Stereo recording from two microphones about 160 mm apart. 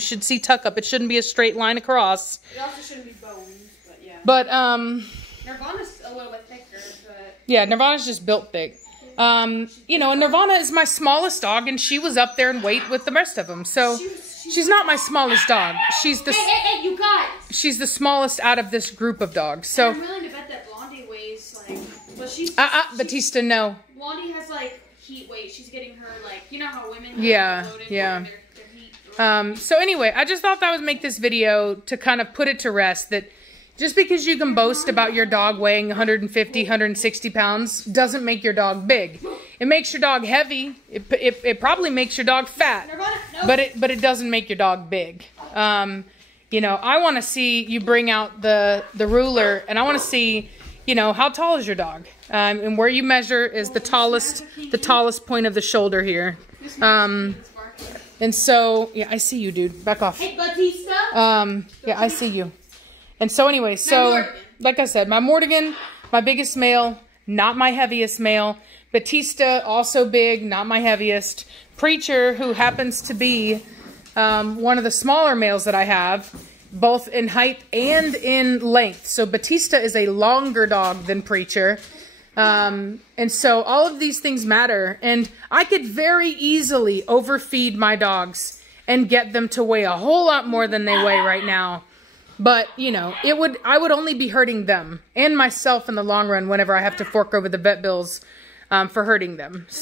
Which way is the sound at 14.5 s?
25° right (ahead or behind).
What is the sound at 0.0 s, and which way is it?
Speech, 10° right (ahead or behind).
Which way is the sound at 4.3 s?
20° right (ahead or behind).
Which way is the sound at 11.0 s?
15° right (ahead or behind).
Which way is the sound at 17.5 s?
10° right (ahead or behind).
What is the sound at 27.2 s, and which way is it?
Speech, 10° right (ahead or behind).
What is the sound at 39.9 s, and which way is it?
A woman's voice, 10° right (ahead or behind).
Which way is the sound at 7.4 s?
40° right (ahead or behind).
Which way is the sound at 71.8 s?
Centre (ahead or behind).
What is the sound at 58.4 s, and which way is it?
A woman's voice, 30° right (ahead or behind).